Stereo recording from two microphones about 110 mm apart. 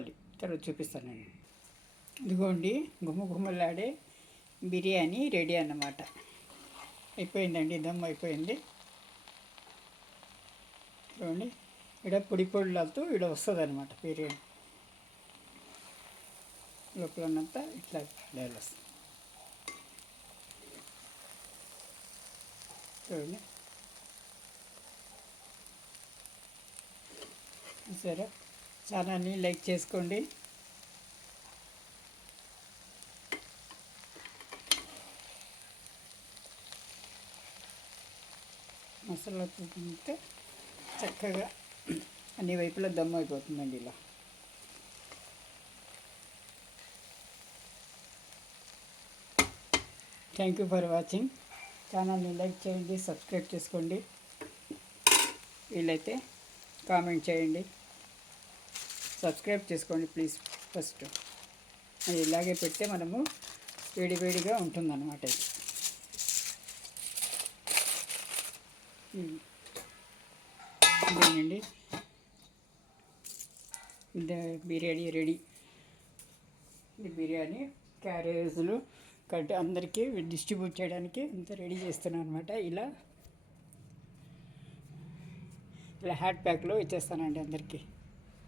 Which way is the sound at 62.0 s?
20° left (ahead or behind).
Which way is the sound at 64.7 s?
20° left (ahead or behind).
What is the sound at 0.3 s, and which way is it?
Speech, 10° left (ahead or behind).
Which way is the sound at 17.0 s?
15° left (ahead or behind).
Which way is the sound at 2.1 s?
5° left (ahead or behind).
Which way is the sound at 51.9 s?
30° right (ahead or behind).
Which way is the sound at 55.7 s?
Centre (ahead or behind).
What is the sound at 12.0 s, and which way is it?
Speech, 10° left (ahead or behind).